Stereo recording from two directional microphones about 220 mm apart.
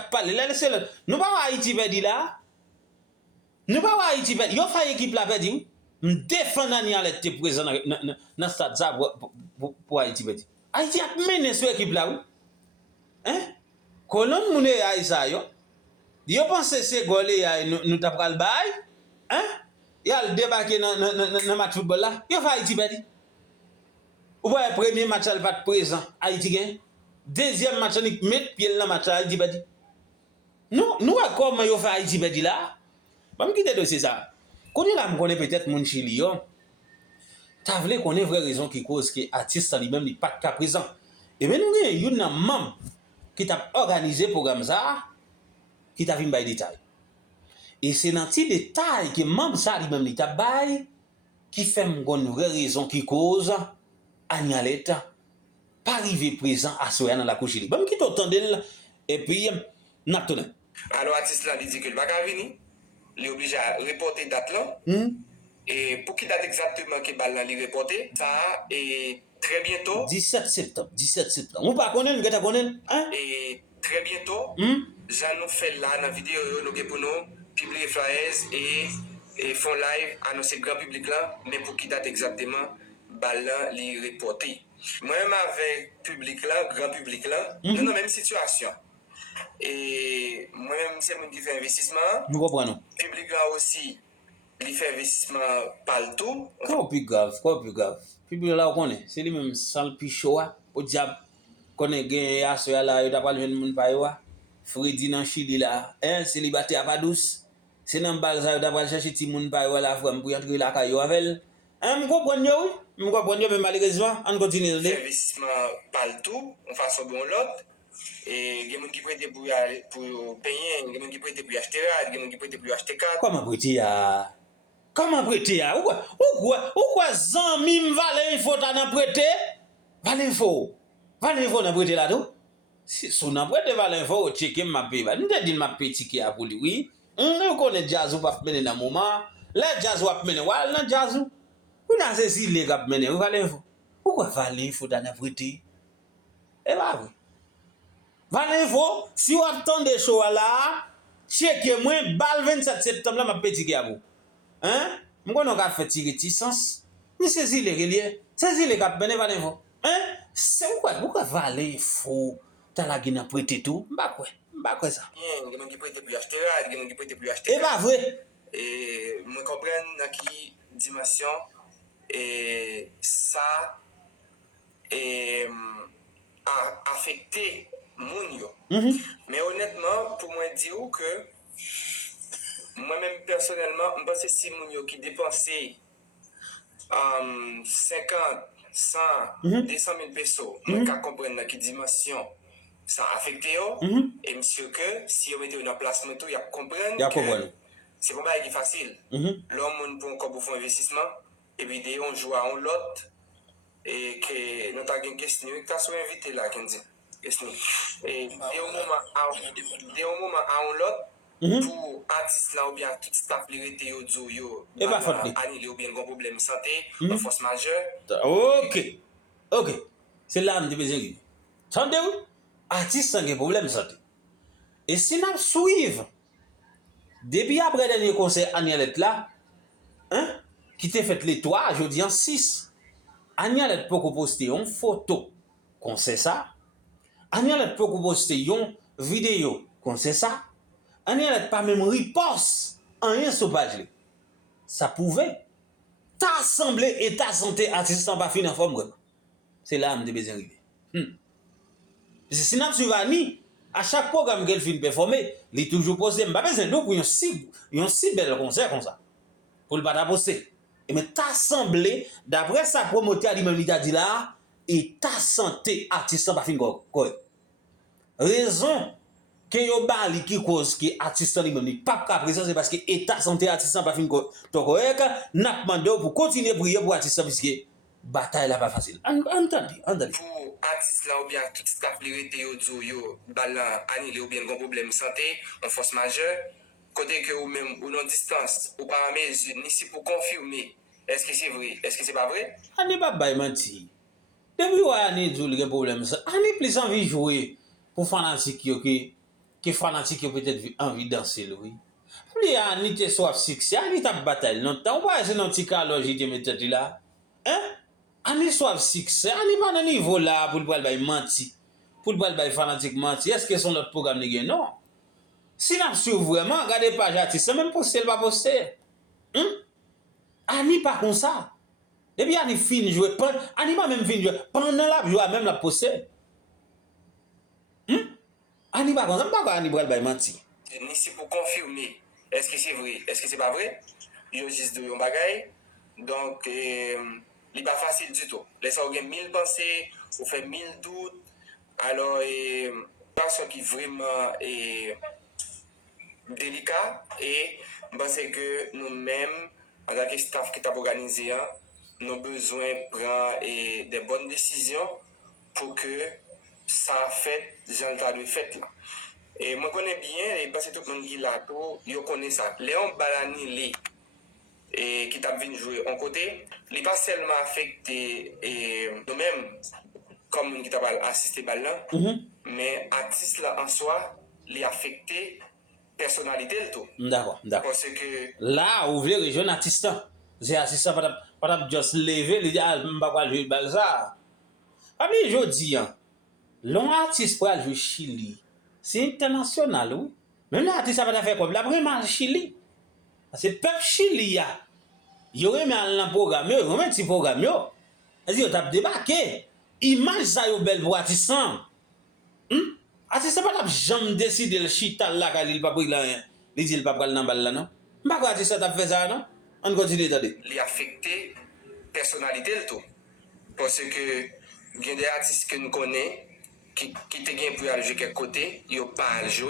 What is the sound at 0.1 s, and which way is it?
A man's voice, 20° left (ahead or behind).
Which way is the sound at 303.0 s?
20° left (ahead or behind).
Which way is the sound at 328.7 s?
20° left (ahead or behind).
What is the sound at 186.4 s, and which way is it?
Speech, 35° left (ahead or behind).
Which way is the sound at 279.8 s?
30° left (ahead or behind).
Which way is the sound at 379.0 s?
20° left (ahead or behind).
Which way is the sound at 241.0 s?
20° left (ahead or behind).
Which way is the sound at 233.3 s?
15° left (ahead or behind).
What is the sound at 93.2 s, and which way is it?
A woman's voice, 40° left (ahead or behind).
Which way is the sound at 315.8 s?
20° left (ahead or behind).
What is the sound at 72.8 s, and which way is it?
A man's voice, 35° left (ahead or behind).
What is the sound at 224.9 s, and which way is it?
A man's voice, 20° left (ahead or behind).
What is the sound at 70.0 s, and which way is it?
Speech, 25° left (ahead or behind).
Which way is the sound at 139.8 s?
20° left (ahead or behind).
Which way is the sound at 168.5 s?
35° left (ahead or behind).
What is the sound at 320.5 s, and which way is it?
A man's voice, 20° left (ahead or behind).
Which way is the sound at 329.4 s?
50° left (ahead or behind).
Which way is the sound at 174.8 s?
30° left (ahead or behind).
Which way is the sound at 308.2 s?
25° left (ahead or behind).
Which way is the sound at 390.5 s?
20° left (ahead or behind).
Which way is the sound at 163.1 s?
10° left (ahead or behind).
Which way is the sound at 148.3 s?
15° left (ahead or behind).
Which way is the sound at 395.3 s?
25° left (ahead or behind).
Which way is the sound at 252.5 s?
20° left (ahead or behind).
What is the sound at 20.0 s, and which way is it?
A man's voice, 15° left (ahead or behind).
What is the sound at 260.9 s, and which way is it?
A woman's voice, 20° left (ahead or behind).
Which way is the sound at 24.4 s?
10° left (ahead or behind).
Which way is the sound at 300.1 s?
20° left (ahead or behind).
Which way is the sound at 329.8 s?
30° left (ahead or behind).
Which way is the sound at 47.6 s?
20° left (ahead or behind).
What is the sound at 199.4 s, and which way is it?
Speech, 30° left (ahead or behind).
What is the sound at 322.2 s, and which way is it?
A man's voice, 30° left (ahead or behind).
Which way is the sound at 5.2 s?
45° left (ahead or behind).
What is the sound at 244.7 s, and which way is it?
A man's voice, 20° left (ahead or behind).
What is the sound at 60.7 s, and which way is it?
Speech, 40° left (ahead or behind).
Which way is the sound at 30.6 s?
25° left (ahead or behind).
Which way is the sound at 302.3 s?
20° left (ahead or behind).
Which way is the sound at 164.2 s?
30° left (ahead or behind).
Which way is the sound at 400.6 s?
15° left (ahead or behind).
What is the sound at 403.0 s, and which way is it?
A man's voice, 30° left (ahead or behind).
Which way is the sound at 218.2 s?
45° left (ahead or behind).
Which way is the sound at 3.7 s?
25° left (ahead or behind).